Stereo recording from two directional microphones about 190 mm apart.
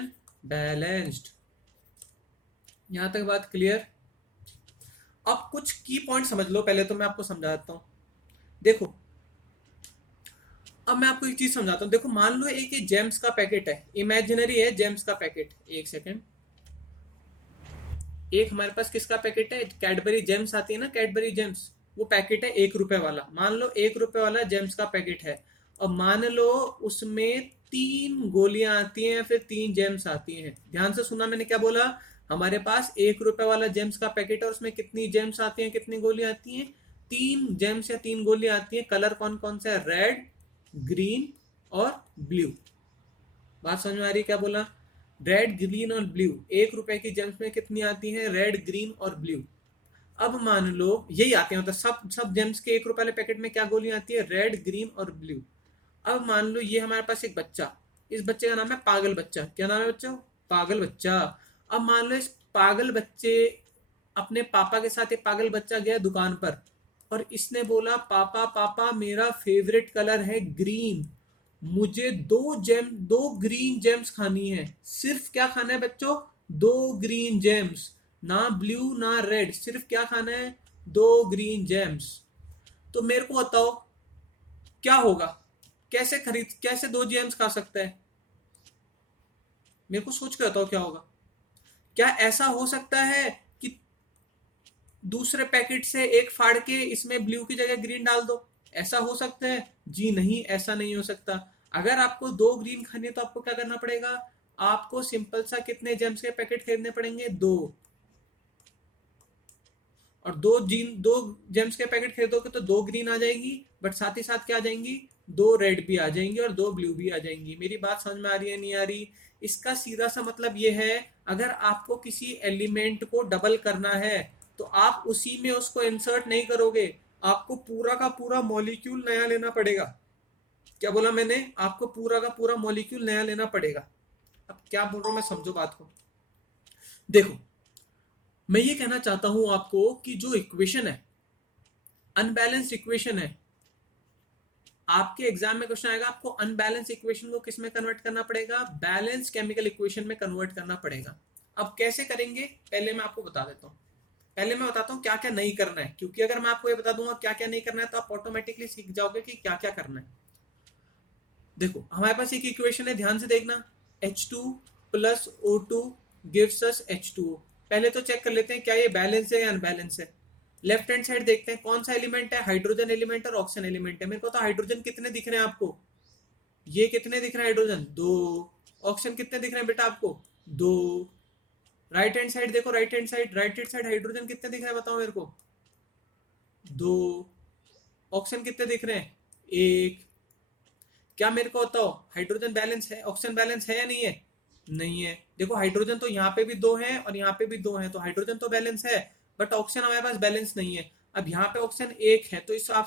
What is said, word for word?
Balanced. यहां तक बात क्लियर? अब कुछ की पॉइंट समझ लो, पहले तो मैं आपको समझाता हूं। देखो अब मैं आपको एक चीज समझाता हूं। देखो मान लो एक जेम्स का पैकेट है, इमेजिनरी है जेम्स का पैकेट। एक सेकेंड, एक हमारे पास किसका पैकेट है? कैडबरी जेम्स आती है ना, कैडबरी जेम्स, वो पैकेट है एक रुपए वाला। मान लो एक रुपए वाला जेम्स का पैकेट है और मान लो उसमें तीन गोलियां आती हैं या फिर तीन जेम्स आती हैं। ध्यान से सुना मैंने क्या बोला? हमारे पास एक रुपए वाला जेम्स का पैकेट है और उसमें कितनी जेम्स आती हैं, कितनी गोलियां आती हैं? तीन जेम्स या तीन गोलियां आती हैं। कलर कौन कौन सा है? रेड, ग्रीन और ब्लू। बात समझ में आ रही? क्या बोला? रेड, ग्रीन और ब्लू। एक रुपए की जेम्स में कितनी आती हैं? रेड, ग्रीन और ब्लू। अब मान लो यही आते हैं, मतलब सब सब जेम्स के एक रुपए वाले पैकेट में क्या गोलियां आती है? रेड, ग्रीन और ब्लू। अब मान लो ये हमारे पास एक बच्चा, इस बच्चे का नाम है पागल बच्चा। क्या नाम है बच्चा? पागल बच्चा। अब मान लो इस पागल बच्चे अपने पापा के साथ, एक पागल बच्चा गया दुकान पर और इसने बोला पापा पापा मेरा फेवरेट कलर है ग्रीन, मुझे दो जेम दो ग्रीन जेम्स खानी है। सिर्फ क्या खाना है बच्चों? दो ग्रीन जेम्स, ना ब्लू ना रेड, सिर्फ क्या खाना है? दो ग्रीन जेम्स। तो मेरे को बताओ क्या होगा? कैसे खरीद कैसे दो जेम्स खा सकता है? मेरे को सोच के बताओ क्या होगा। क्या ऐसा हो सकता है कि दूसरे पैकेट से एक फाड़ के इसमें ब्लू की जगह ग्रीन डाल दो? ऐसा हो सकता है? जी नहीं, ऐसा नहीं हो सकता। अगर आपको दो ग्रीन खानी है तो आपको क्या करना पड़ेगा? आपको सिंपल सा कितने जेम्स के पैकेट खरीदने पड़ेंगे? दो। और दो जीन दो जेम्स के पैकेट खरीदोगे तो दो ग्रीन आ जाएगी, बट साथ ही साथ क्या आ जाएंगी? दो रेड भी आ जाएंगी और दो ब्लू भी आ जाएंगी। मेरी बात समझ में आ रही है नहीं आ रही? इसका सीधा सा मतलब ये है, अगर आपको किसी एलिमेंट को डबल करना है तो आप उसी में उसको इंसर्ट नहीं करोगे, आपको पूरा का पूरा मॉलिक्यूल नया लेना पड़ेगा। क्या बोला मैंने? आपको पूरा का पूरा मॉलिक्यूल नया लेना पड़ेगा। अब क्या बोल रहा हूं मैं, समझो बात को। देखो मैं ये कहना चाहता हूं आपको कि जो इक्वेशन है, अनबैलेंस्ड इक्वेशन है, आपके एग्जाम में क्वेश्चन आएगा, आपको अनबैलेंस इक्वेशन को किस में कन्वर्ट करना पड़ेगा? बैलेंस केमिकल इक्वेशन में कन्वर्ट करना पड़ेगा। अब कैसे करेंगे पहले मैं आपको बता देता हूं। पहले मैं बताता हूं क्या क्या नहीं करना है, क्योंकि अगर मैं आपको ये बता दूंगा क्या क्या नहीं करना है तो आप ऑटोमेटिकली सीख जाओगे कि क्या क्या करना है। देखो हमारे पास एक इक्वेशन है, ध्यान से देखना, H two plus O two gives us H two O. पहले तो चेक कर लेते हैं क्या ये बैलेंस है या अनबैलेंस है। लेफ्ट हैंड साइड देखते हैं कौन सा एलिमेंट है, हाइड्रोजन एलिमेंट और ऑक्सीजन एलिमेंट है। मेरे को तो हाइड्रोजन कितने दिख रहे हैं आपको? ये कितने दिख रहे हैं हाइड्रोजन? दो। ऑक्सीजन कितने दिख रहे हैं बेटा आपको? दो। राइट हैंड साइड देखो, right hand side right hand side hydrogen कितने दिख रहे हैं बताओ मेरे को? दो। ऑक्सीजन कितने दिख रहे हैं? एक। क्या मेरे को बताओ हाइड्रोजन बैलेंस है, ऑक्सीजन बैलेंस है या नहीं है? नहीं है। देखो हाइड्रोजन तो यहाँ पे भी दो है और यहाँ पे भी दो है, तो हाइड्रोजन तो बैलेंस है, बट ऑक्सीजन हमारे पास बैलेंस नहीं है। अब यहाँ पे ऑक्सीजन एक है तो इस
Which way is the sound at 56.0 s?
55° left (ahead or behind).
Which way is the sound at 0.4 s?
50° left (ahead or behind).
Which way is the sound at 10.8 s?
50° left (ahead or behind).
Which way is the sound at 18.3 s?
50° left (ahead or behind).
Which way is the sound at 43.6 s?
55° left (ahead or behind).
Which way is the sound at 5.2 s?
55° left (ahead or behind).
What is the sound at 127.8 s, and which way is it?
Speech, 50° left (ahead or behind).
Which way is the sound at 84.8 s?
50° left (ahead or behind).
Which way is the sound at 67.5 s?
55° left (ahead or behind).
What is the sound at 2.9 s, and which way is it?
Speech, 50° left (ahead or behind).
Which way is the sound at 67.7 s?
50° left (ahead or behind).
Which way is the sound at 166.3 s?
50° left (ahead or behind).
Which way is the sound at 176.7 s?
50° left (ahead or behind).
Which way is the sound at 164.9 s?
50° left (ahead or behind).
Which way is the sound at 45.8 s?
50° left (ahead or behind).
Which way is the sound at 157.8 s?
50° left (ahead or behind).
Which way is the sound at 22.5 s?
50° left (ahead or behind).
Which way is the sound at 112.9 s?
50° left (ahead or behind).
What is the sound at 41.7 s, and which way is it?
Speech, 50° left (ahead or behind).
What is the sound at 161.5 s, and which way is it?
Speech, 50° left (ahead or behind).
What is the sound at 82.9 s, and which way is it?
Speech, 50° left (ahead or behind).